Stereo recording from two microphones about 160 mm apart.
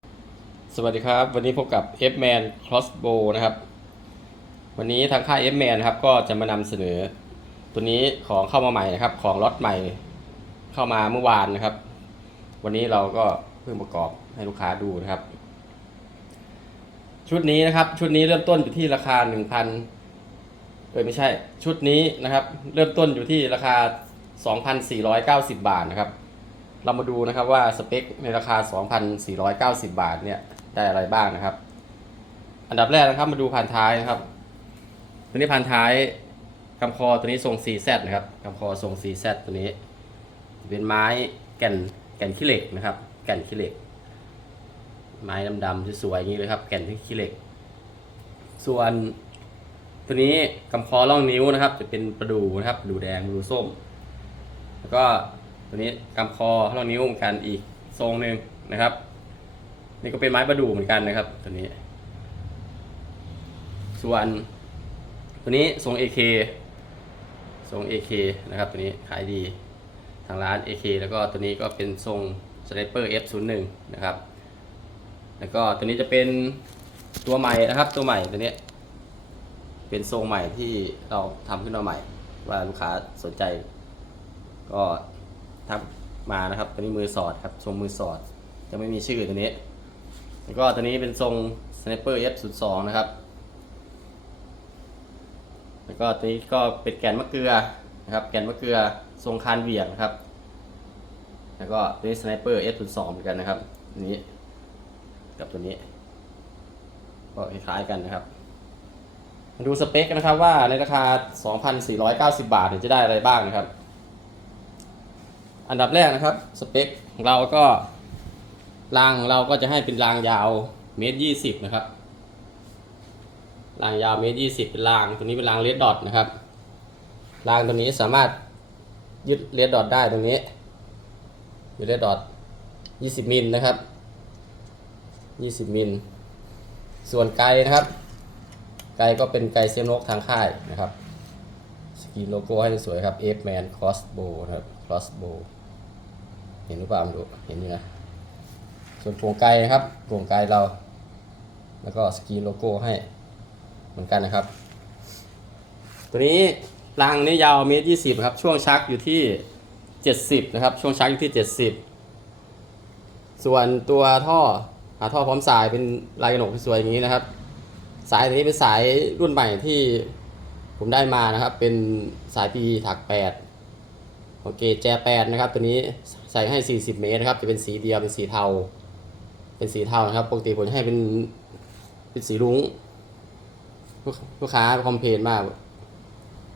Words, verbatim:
สวัสดีครับวันนี้พบกับ F-Man Crossbow นะครับวันนี้ทางค่าย F-Man นะครับก็จะมานำเสนอตัวนี้ของเข้ามาใหม่นะครับของล็อตใหม่เข้ามาเมื่อวานนะครับวันนี้เราก็เพิ่งประกอบให้ลูกค้าดูนะครับชุดนี้นะครับชุดนี้เริ่มต้นอยู่ที่ราคา หนึ่งพัน เออไม่ใช่ชุดนี้นะครับเริ่มต้นอยู่ที่ราคา สองพันสี่ร้อยเก้าสิบ บาทนะครับเรามาดูนะครับว่าสเปคในราคา สองพันสี่ร้อยเก้าสิบ บาทเนี่ยได้อะไรบ้างนะครับอันดับแรกนะครับมาดูพันท้ายนะครับตัวนี้พันท้ายกำคอตัวนี้ทรง ซี แซด นะครับกำคอทรง ซี แซด ตัวนี้เป็นไม้แก่นแก่นขี้เหล็กนะครับแก่นขี้เหล็กไม้ดำๆสวยๆอย่างนี้เลยครับแก่นขี้เหล็กส่วนตัวนี้กำคอล่องนิ้วนะครับจะเป็นประดูนะครับประดูแดงประดูส้มแล้วก็ตัวนี้กำคอล่องนิ้วเหมือนกันอีกทรงหนึ่งนะครับนี่ก็เป็นไม้ประดู่เหมือนกันนะครับตัวนี้ส่วนตัวนี้ทรง เอ เค ทรง เอ เค นะครับตัวนี้ขายดีทางร้าน เอ เค แล้วก็ตัวนี้ก็เป็นทรง Sniper เอฟ ศูนย์ หนึ่ง นะครับแล้วก็ตัวนี้จะเป็นตัวใหม่นะครับตัวใหม่ตัวนี้เป็นทรงใหม่ที่เราทำขึ้นมาใหม่ว่าลูกค้าสนใจก็ทักมานะครับตัวนี้มือสอดครับทรงมือสอดจะไม่มีชื่อตัวนี้แล้วก็ตัวนี้เป็นทรง Sniper เอฟ ศูนย์ สอง นะครับแล้วก็ตัวนี้ก็เป็นแกนมะเกลือนะครับแกนมะเกลือทรงคานเหวี่ยงครับแล้วก็ตัวนี้ Sniper เอฟ ศูนย์ สอง เหมือนกันนะครับตัวนี้กับตัวนี้ก็คล้ายๆกันนะครับมาดูสเปคนะครับว่าในราคา สองพันสี่ร้อยเก้าสิบ บาทจะได้อะไรบ้างนะครับอันดับแรกนะครับสเปคของเราก็รางของเราก็จะให้เป็นรางยาวเมตรยี่สิบนะครับรางยาวเมตรยี่สิบเป็นรางตัวนี้เป็นรางเลดดอทนะครับรางตัวนี้สามารถยึดเลดดอทได้ตรงนี้ยึดเลดดอทยี่สิบมิลนะครับยี่สิบมิลส่วนไกลนะครับไกลก็เป็นไกลเซลนกทางค่ายนะครับสกรีนโลโก้ให้สวยครับ F-Man Crossbow นะครับ Crossbow เห็นหรือเปล่าดูเห็นนี่นะส่วนโครงไกลนะครับโครงไกลเราแล้วก็สกรีนโลโก้ให้เหมือนกันนะครับตัวนี้รางนี้ยาวเมตรยี่สิบครับช่วงชักอยู่ที่เจ็ดสิบนะครับช่วงชักอยู่ที่เจ็ดสิบส่วนตัวท่อหาท่อพร้อมสายเป็นลายกระหนกสวยอย่างนี้นะครับสายตัวนี้เป็นสายรุ่นใหม่ที่ผมได้มานะครับเป็นสาย พี ถักแปดโอเคแจแปดนะครับตัวนี้ใส่ให้สี่สิบเมตรนะครับจะเป็นสีเดียวเป็นสีเทาเป็นสีเทานะครับปกติผมจะให้เป็นเป็นสีรุ้งลูกค้าคอมเพลนมาก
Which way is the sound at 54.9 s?
10° right (ahead or behind).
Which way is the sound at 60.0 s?
15° right (ahead or behind).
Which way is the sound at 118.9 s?
30° right (ahead or behind).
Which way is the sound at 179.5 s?
30° right (ahead or behind).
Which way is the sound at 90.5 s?
10° right (ahead or behind).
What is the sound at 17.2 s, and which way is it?
A man's voice, centre (ahead or behind).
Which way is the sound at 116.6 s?
20° right (ahead or behind).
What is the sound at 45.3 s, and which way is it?
Speech, 5° right (ahead or behind).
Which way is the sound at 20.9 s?
10° right (ahead or behind).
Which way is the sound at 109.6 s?
15° right (ahead or behind).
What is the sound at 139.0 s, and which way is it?
Speech, 25° right (ahead or behind).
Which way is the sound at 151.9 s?
25° right (ahead or behind).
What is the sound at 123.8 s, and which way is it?
Speech, 35° right (ahead or behind).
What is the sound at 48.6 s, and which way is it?
Speech, 15° right (ahead or behind).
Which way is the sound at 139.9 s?
25° right (ahead or behind).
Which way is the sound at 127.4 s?
30° right (ahead or behind).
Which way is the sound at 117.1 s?
5° right (ahead or behind).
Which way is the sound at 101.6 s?
20° right (ahead or behind).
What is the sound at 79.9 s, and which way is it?
Speech, 15° right (ahead or behind).